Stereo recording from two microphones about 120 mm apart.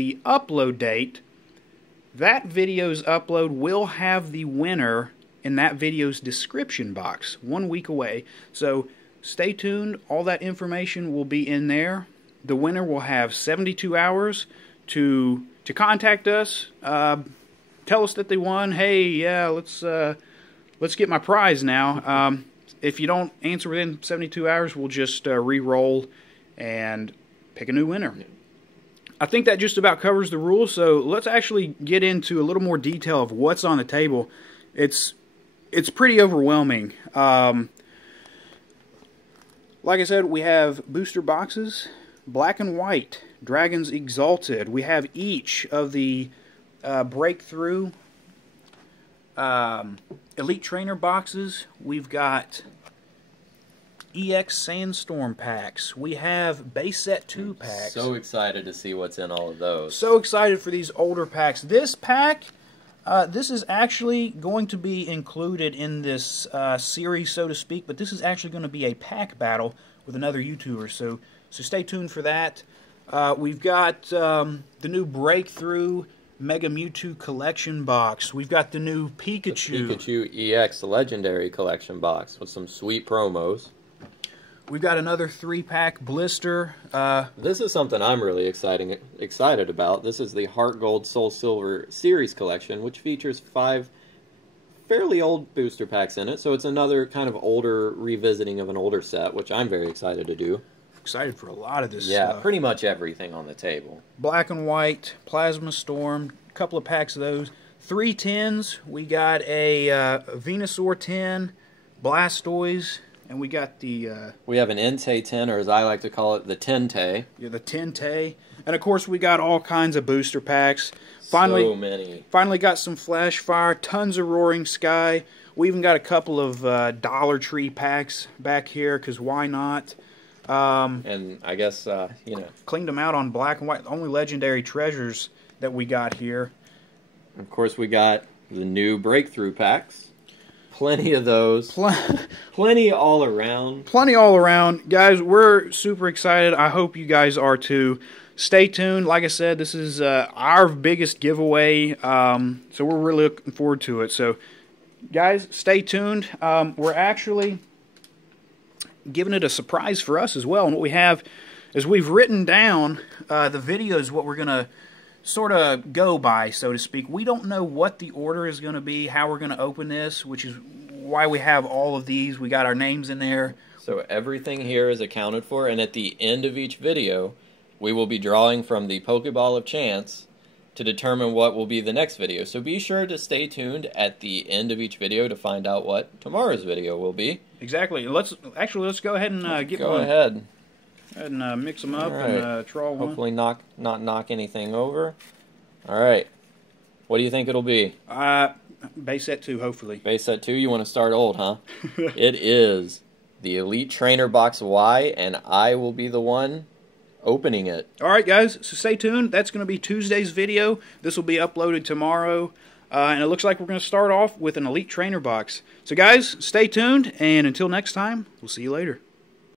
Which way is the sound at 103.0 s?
20° right (ahead or behind).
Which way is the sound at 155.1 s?
15° right (ahead or behind).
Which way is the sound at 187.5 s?
10° left (ahead or behind).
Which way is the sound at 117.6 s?
45° left (ahead or behind).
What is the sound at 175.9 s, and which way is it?
Speech, 55° right (ahead or behind).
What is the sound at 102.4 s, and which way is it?
Speech, 35° right (ahead or behind).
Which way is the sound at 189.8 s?
50° right (ahead or behind).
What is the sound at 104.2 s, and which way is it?
Speech, 35° left (ahead or behind).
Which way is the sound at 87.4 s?
50° right (ahead or behind).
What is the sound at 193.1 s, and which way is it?
Speech, 45° right (ahead or behind).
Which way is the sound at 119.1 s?
25° left (ahead or behind).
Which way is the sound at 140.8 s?
30° right (ahead or behind).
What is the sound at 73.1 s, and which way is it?
Speech, 50° left (ahead or behind).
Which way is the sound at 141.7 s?
25° left (ahead or behind).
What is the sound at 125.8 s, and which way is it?
Speech, 30° left (ahead or behind).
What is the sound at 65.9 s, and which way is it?
Speech, 50° left (ahead or behind).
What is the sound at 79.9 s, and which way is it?
Speech, 45° right (ahead or behind).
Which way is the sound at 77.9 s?
35° left (ahead or behind).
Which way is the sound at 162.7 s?
30° left (ahead or behind).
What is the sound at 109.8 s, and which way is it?
Speech, 40° left (ahead or behind).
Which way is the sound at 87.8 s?
50° right (ahead or behind).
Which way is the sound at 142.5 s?
65° right (ahead or behind).